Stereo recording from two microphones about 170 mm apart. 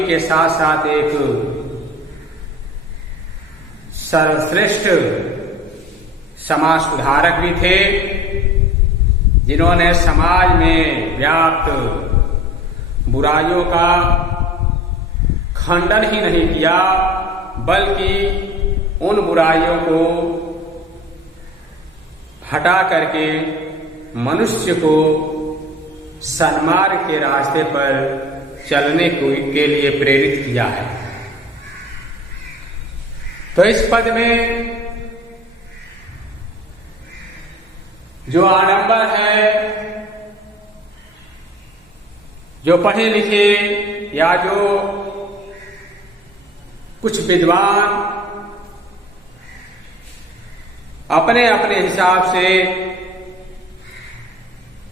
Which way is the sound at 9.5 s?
Centre (ahead or behind).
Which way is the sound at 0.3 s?
10° right (ahead or behind).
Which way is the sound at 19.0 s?
10° left (ahead or behind).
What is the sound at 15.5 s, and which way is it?
A man's voice, 20° right (ahead or behind).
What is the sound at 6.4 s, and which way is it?
A man's voice, 5° right (ahead or behind).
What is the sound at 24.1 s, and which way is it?
A man's voice, 15° right (ahead or behind).